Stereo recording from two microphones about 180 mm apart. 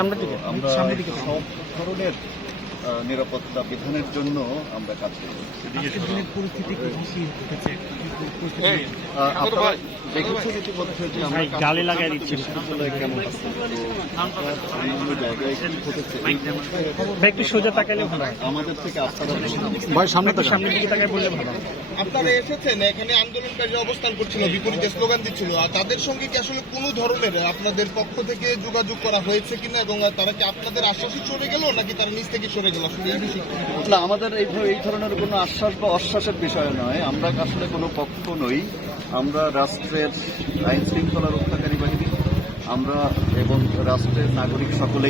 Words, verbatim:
আমরা সব ধরনের নিরাপত্তা বিধানের জন্য আমরা কাজ করব। আপনারা দেখেছেন ইতিমধ্যে যে আমরা গালি লাগাই দিচ্ছি কেমন আছে, অন্যান্য জায়গায় কি ঘটেছে একটু সোজা তাকালে ভালো হয়। আমাদের থেকে আপনারা ভাই সামনে তো সামনের দিকে তাকায় বললে ভালো হয়। আপনারা এসেছেন, এখানে আন্দোলনকারী অবস্থান করছিল, বিপরীতে স্লোগান দিচ্ছিল, আর তাদের সঙ্গে কি আসলে কোনো ধরনের আপনাদের পক্ষ থেকে যোগাযোগ করা হয়েছে কিনা, এবং তারা কি আপনাদের আশ্বাসই সরে গেল নাকি তারা নিজ থেকে সরে গেল? আসলে এই বিষয়ে না, আমাদের এই এই ধরনের কোনো আশ্বাস বা অশ্বাসের বিষয় নয়। আমরা আসলে কোনো পক্ষ নই। আমরা রাষ্ট্রের আইন শৃঙ্খলা রক্ষাকারী বাহিনী আমরা এবং রাষ্ট্রের নাগরিক সকলে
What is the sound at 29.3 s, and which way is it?
Speech, 65° left (ahead or behind).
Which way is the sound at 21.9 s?
70° left (ahead or behind).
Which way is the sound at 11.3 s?
5° left (ahead or behind).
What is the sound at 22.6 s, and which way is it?
Speech, 70° left (ahead or behind).